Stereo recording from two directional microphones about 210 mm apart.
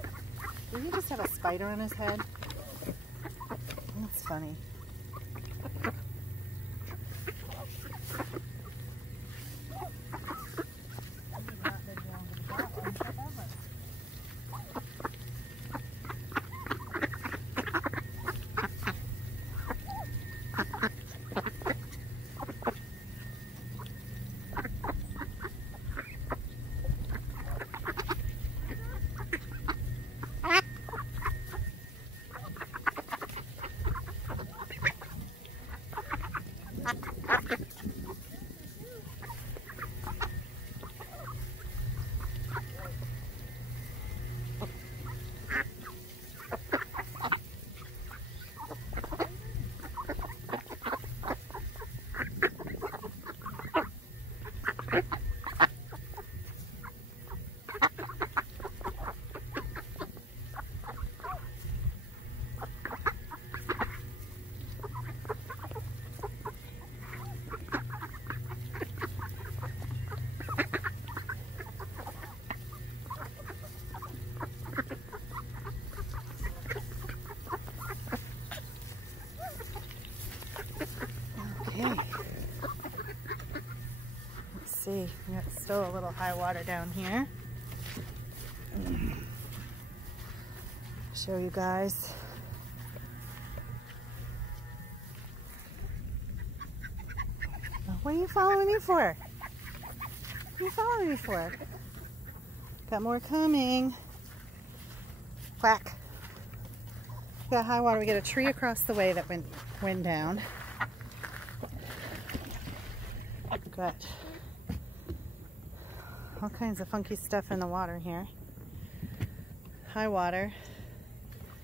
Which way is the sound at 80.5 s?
5° right (ahead or behind).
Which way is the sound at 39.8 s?
15° right (ahead or behind).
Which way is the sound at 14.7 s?
5° right (ahead or behind).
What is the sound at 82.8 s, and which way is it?
Duck, 50° left (ahead or behind).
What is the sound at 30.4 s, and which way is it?
Frog, 5° right (ahead or behind).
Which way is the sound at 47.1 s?
25° right (ahead or behind).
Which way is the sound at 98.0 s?
15° right (ahead or behind).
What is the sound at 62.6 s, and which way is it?
Bird, 10° right (ahead or behind).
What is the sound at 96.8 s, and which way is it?
Duck, 55° right (ahead or behind).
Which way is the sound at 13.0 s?
5° left (ahead or behind).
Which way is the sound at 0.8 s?
20° right (ahead or behind).